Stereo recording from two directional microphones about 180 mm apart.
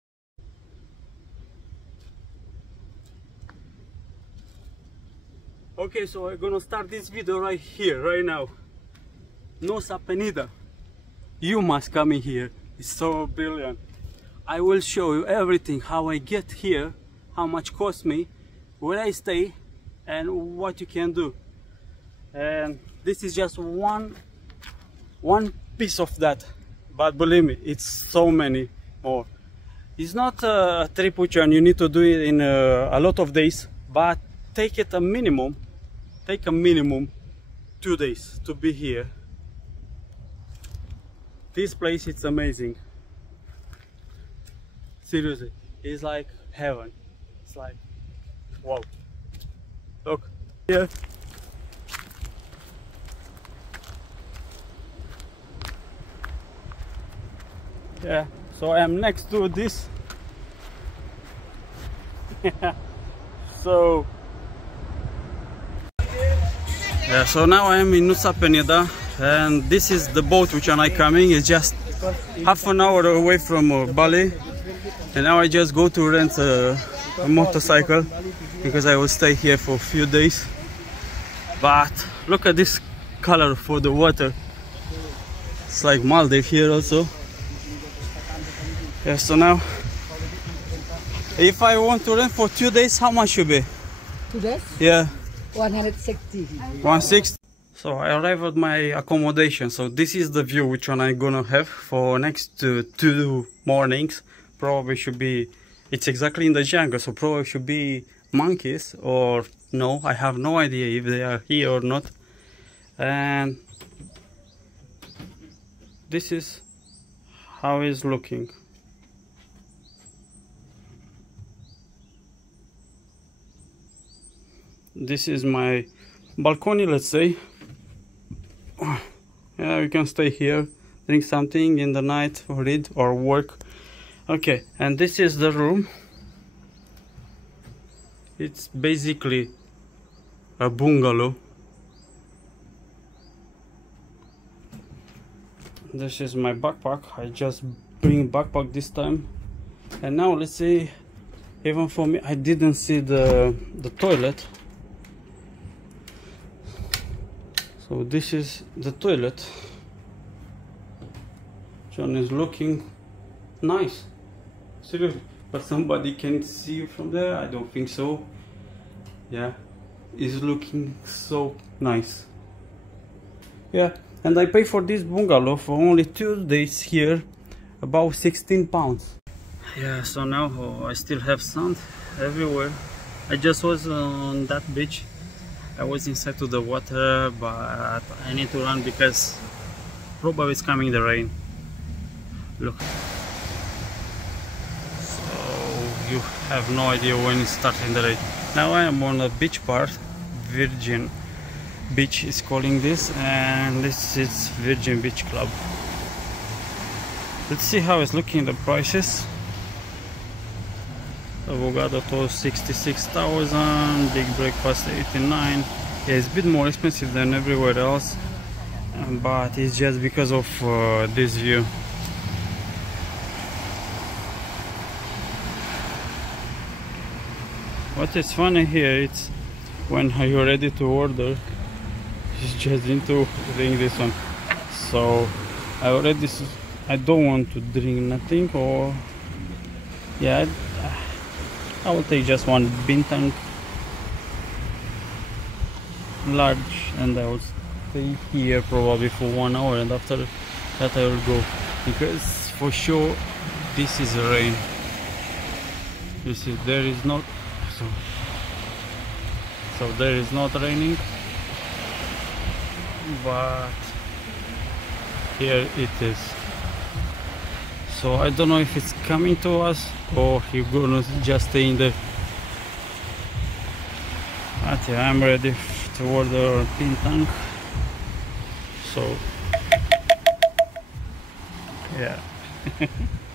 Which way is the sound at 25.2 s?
15° left (ahead or behind).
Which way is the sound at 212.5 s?
5° right (ahead or behind).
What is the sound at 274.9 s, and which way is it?
Speech, 5° left (ahead or behind).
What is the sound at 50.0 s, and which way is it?
Speech, 5° right (ahead or behind).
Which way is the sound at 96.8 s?
20° right (ahead or behind).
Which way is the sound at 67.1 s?
5° right (ahead or behind).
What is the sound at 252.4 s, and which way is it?
Speech, 5° left (ahead or behind).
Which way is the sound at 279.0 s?
Centre (ahead or behind).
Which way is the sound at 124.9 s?
5° right (ahead or behind).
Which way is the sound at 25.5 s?
Centre (ahead or behind).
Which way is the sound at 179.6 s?
Centre (ahead or behind).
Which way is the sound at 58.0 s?
10° right (ahead or behind).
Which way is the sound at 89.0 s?
20° right (ahead or behind).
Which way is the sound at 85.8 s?
20° right (ahead or behind).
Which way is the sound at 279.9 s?
Centre (ahead or behind).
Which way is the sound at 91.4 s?
20° right (ahead or behind).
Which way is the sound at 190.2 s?
5° left (ahead or behind).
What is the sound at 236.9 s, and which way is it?
Speech, centre (ahead or behind).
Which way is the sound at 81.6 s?
5° right (ahead or behind).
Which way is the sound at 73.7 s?
5° right (ahead or behind).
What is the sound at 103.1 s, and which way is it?
Speech, 5° right (ahead or behind).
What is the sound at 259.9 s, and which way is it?
Speech, 5° right (ahead or behind).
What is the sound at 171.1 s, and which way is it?
Speech, 15° right (ahead or behind).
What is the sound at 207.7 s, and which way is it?
Speech, 10° right (ahead or behind).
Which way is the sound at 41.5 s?
5° left (ahead or behind).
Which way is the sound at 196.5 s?
Centre (ahead or behind).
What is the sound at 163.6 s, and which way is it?
Speech, 5° left (ahead or behind).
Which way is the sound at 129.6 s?
Centre (ahead or behind).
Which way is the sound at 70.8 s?
Centre (ahead or behind).